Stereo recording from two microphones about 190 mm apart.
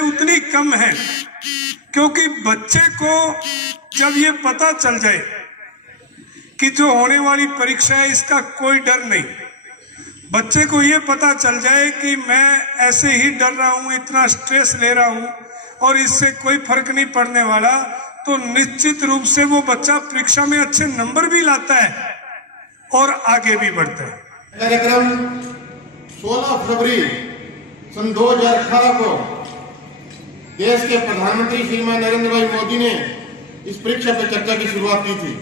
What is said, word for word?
उतनी कम है, क्योंकि बच्चे को जब ये पता चल जाए कि जो होने वाली परीक्षा है इसका कोई डर नहीं, बच्चे को ये पता चल जाए कि मैं ऐसे ही डर रहा हूं, इतना स्ट्रेस ले रहा हूं और इससे कोई फर्क नहीं पड़ने वाला, तो निश्चित रूप से वो बच्चा परीक्षा में अच्छे नंबर भी लाता है और आगे भी बढ़ता है। कार्यक्रम सोलह फरवरी सन दो हजार अठारह को देश के प्रधानमंत्री श्रीमान नरेंद्र भाई मोदी ने इस परीक्षा पर चर्चा की शुरुआत की थी।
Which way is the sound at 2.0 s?
40° right (ahead or behind).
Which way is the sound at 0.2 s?
40° right (ahead or behind).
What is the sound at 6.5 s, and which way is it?
A man's voice, 40° right (ahead or behind).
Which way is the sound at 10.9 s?
40° right (ahead or behind).